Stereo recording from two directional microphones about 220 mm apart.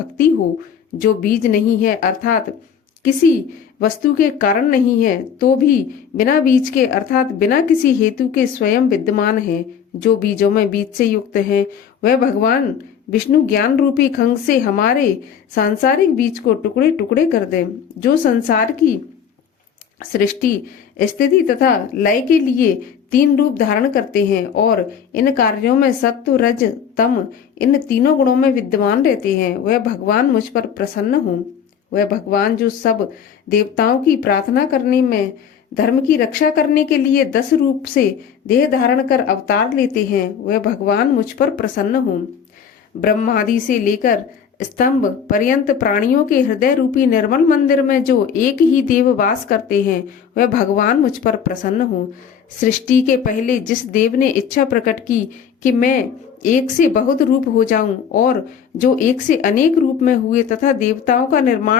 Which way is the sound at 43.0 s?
40° left (ahead or behind).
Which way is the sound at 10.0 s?
40° left (ahead or behind).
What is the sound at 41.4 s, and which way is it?
A woman's voice, 40° left (ahead or behind).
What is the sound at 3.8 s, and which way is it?
A woman's voice, 40° left (ahead or behind).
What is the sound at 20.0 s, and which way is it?
A woman's voice, 40° left (ahead or behind).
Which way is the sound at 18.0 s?
40° left (ahead or behind).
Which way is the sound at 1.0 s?
40° left (ahead or behind).